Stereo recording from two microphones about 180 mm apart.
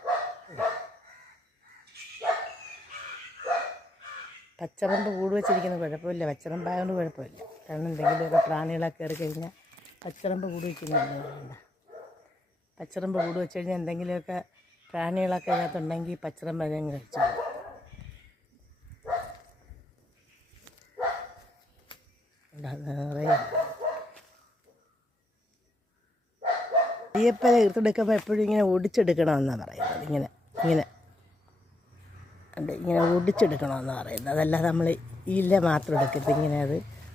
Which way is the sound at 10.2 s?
40° left (ahead or behind).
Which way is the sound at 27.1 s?
Centre (ahead or behind).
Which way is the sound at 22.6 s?
Centre (ahead or behind).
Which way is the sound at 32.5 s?
5° left (ahead or behind).